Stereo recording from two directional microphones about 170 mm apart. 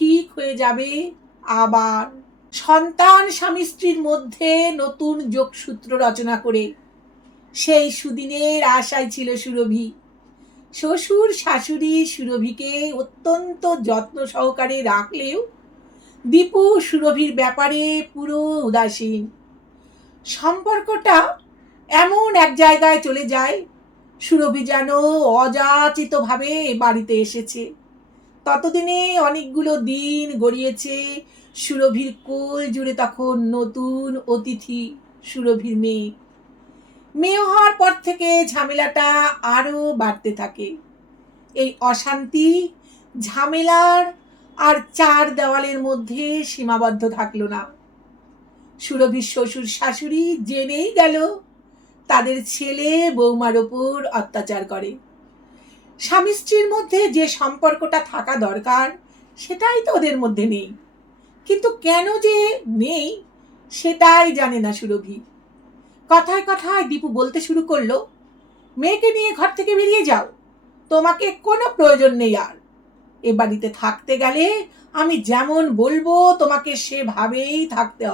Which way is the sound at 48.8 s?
25° left (ahead or behind).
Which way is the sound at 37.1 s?
25° left (ahead or behind).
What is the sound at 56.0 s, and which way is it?
Speech, 25° left (ahead or behind).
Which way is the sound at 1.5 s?
25° left (ahead or behind).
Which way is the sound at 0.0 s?
25° left (ahead or behind).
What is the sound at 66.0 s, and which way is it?
A woman's voice, 25° left (ahead or behind).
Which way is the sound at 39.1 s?
25° left (ahead or behind).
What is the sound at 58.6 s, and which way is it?
A woman's voice, 25° left (ahead or behind).